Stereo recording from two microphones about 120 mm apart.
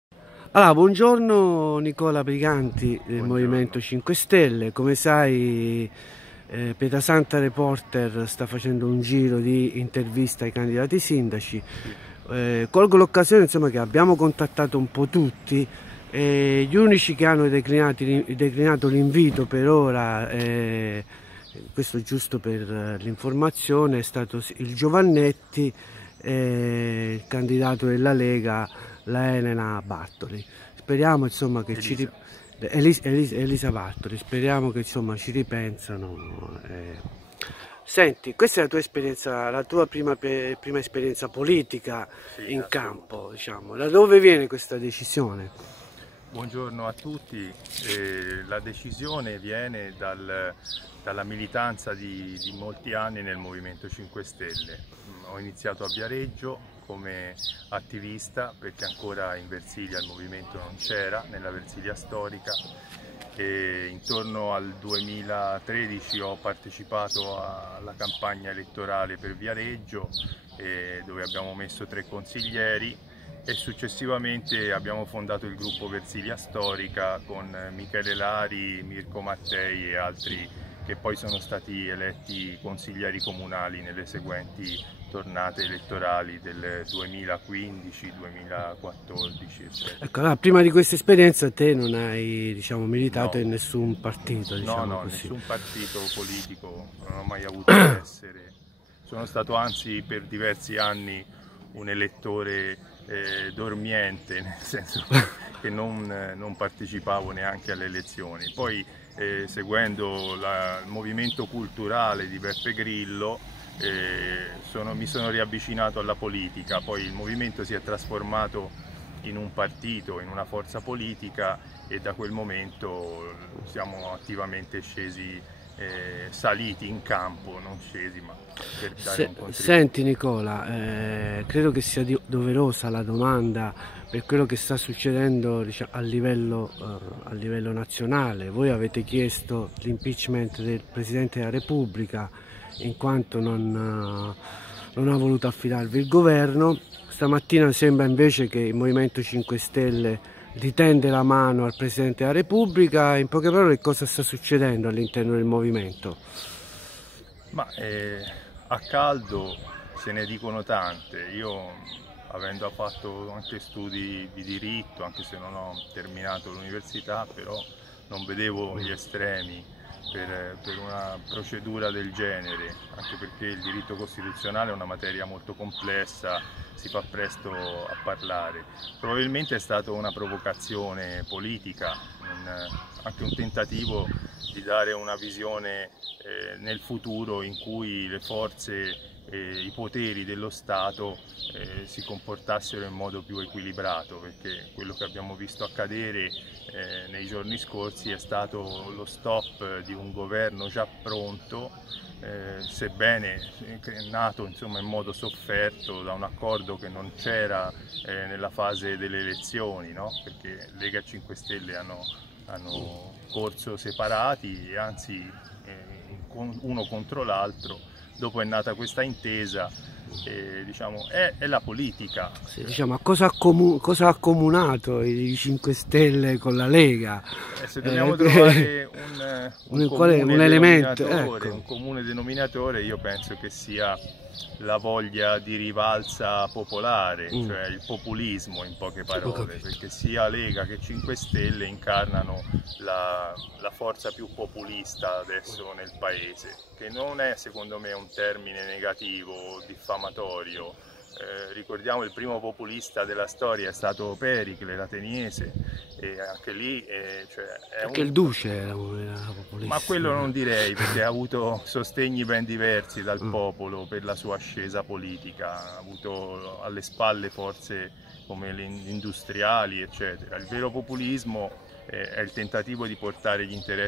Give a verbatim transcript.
Allora, buongiorno Nicola Briganti del buongiorno. Movimento cinque Stelle. Come sai, eh, Pietrasanta Reporter sta facendo un giro di interviste ai candidati sindaci. Eh, colgo l'occasione insomma che abbiamo contattato un po' tutti e gli unici che hanno declinato l'invito per ora, eh, questo giusto per l'informazione, è stato il Giovannetti e il candidato della Lega, la Elena Bartoli. Speriamo insomma che Elisa. ci Elisa, Elisa, Elisa Bartoli, speriamo che insomma ci ripensano. Eh. Senti, questa è la tua esperienza, la tua prima, prima esperienza politica sì, in campo, diciamo. Da dove viene questa decisione? Buongiorno a tutti, eh, la decisione viene dal, dalla militanza di, di molti anni nel Movimento cinque Stelle. Ho iniziato a Viareggio come attivista perché ancora in Versilia il movimento non c'era, nella Versilia storica, e intorno al duemilatredici ho partecipato alla campagna elettorale per Viareggio, eh, dove abbiamo messo tre consiglieri, e successivamente abbiamo fondato il gruppo Versilia Storica con Michele Lari, Mirko Mattei e altri che poi sono stati eletti consiglieri comunali nelle seguenti tornate elettorali del duemilaquindici duemilaquattordici eccetera. Ecco, allora, prima di questa esperienza te non hai diciamo, militato no. in nessun partito? Diciamo no, no, così. nessun partito politico, non ho mai avuto di essere. Sono stato anzi per diversi anni un elettore eh, dormiente, nel senso che non, eh, non partecipavo neanche alle elezioni. Poi eh, seguendo la, il movimento culturale di Beppe Grillo eh, sono, mi sono riavvicinato alla politica, poi il movimento si è trasformato in un partito, in una forza politica, e da quel momento siamo attivamente scesi, eh, saliti in campo, non scesi ma per dare Se, un contributo. Senti Nicola, eh, credo che sia doverosa la domanda per quello che sta succedendo diciamo, a, livello, uh, a livello nazionale. Voi avete chiesto l'impeachment del Presidente della Repubblica in quanto non, uh, non ha voluto affidarvi il governo. Stamattina sembra invece che il Movimento cinque Stelle ritende la mano al Presidente della Repubblica. In poche parole, cosa sta succedendo all'interno del movimento? Ma eh, a caldo se ne dicono tante. Io, avendo fatto anche studi di diritto, anche se non ho terminato l'università, però non vedevo gli estremi per, per una procedura del genere, anche perché il diritto costituzionale è una materia molto complessa, si fa presto a parlare. Probabilmente è stata una provocazione politica, un, anche un tentativo di dare una visione eh, nel futuro in cui le forze e i poteri dello Stato eh, si comportassero in modo più equilibrato, perché quello che abbiamo visto accadere eh, nei giorni scorsi è stato lo stop di un governo già pronto, eh, sebbene nato insomma, in modo sofferto da un accordo che non c'era eh, nella fase delle elezioni, no? Perché Lega e cinque Stelle hanno, hanno corso separati e anzi eh, uno contro l'altro. Dopo è nata questa intesa, eh, diciamo, è, è la politica. Sì, diciamo, cosa, ha cosa ha accomunato i cinque Stelle con la Lega? Eh, se dobbiamo eh, trovare un, un, un, comune un, elemento, ecco. un comune denominatore, io penso che sia la voglia di rivalsa popolare, mm. cioè il populismo in poche parole, perché sia Lega che cinque Stelle incarnano la, la forza più populista adesso nel paese, che non è secondo me un termine negativo o diffamatorio. Eh, ricordiamo il primo populista della storia è stato Pericle l'Ateniese, e anche lì eh, cioè, è anche un... il Duce era, era populista, ma quello non direi, perché ha avuto sostegni ben diversi dal mm. popolo per la sua ascesa politica, ha avuto alle spalle forze come le industriali eccetera. Il vero populismo eh, è il tentativo di portare gli interessi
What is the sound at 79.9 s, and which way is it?
Speech, 25° left (ahead or behind).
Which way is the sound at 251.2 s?
25° left (ahead or behind).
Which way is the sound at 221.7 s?
35° left (ahead or behind).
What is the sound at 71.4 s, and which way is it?
Speech, 20° left (ahead or behind).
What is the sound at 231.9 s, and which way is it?
Speech, 30° left (ahead or behind).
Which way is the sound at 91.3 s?
20° left (ahead or behind).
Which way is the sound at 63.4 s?
25° left (ahead or behind).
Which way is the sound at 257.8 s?
10° left (ahead or behind).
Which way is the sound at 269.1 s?
25° left (ahead or behind).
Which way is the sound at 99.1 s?
25° left (ahead or behind).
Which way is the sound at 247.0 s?
30° left (ahead or behind).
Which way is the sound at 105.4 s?
20° left (ahead or behind).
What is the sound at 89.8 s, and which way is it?
Speech, 15° left (ahead or behind).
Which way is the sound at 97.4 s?
10° left (ahead or behind).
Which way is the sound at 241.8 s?
25° left (ahead or behind).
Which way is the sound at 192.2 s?
25° left (ahead or behind).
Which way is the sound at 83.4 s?
25° left (ahead or behind).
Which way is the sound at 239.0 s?
10° left (ahead or behind).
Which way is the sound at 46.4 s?
20° left (ahead or behind).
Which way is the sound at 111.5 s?
20° left (ahead or behind).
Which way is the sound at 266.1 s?
15° left (ahead or behind).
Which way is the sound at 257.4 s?
25° left (ahead or behind).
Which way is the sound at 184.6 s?
20° left (ahead or behind).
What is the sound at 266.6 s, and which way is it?
Speech, 30° left (ahead or behind).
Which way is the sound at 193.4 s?
15° left (ahead or behind).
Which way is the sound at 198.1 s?
20° left (ahead or behind).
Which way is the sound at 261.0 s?
25° left (ahead or behind).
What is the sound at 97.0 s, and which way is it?
Speech, 25° left (ahead or behind).